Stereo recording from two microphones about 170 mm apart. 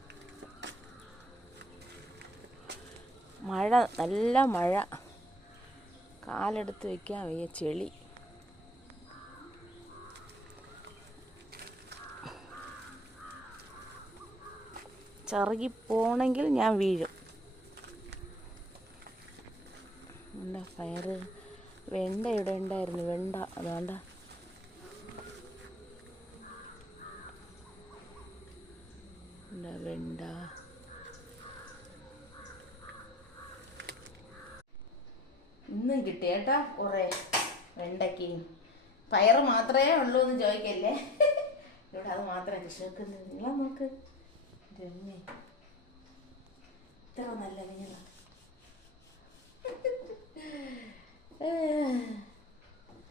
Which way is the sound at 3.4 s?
Centre (ahead or behind).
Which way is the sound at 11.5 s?
70° right (ahead or behind).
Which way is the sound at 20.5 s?
5° left (ahead or behind).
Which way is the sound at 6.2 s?
5° left (ahead or behind).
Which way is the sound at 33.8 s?
90° right.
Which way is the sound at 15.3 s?
5° right (ahead or behind).